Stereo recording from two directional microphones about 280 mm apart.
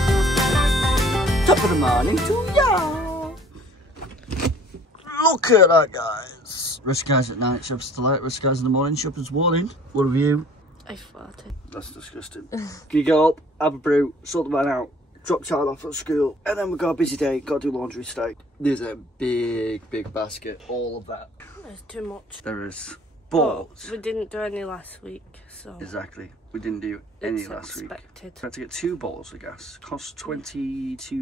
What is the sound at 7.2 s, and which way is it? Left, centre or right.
Speech, left.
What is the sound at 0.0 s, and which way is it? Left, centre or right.
Music, centre.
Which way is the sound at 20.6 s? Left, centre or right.
Left.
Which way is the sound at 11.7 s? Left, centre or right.
Centre.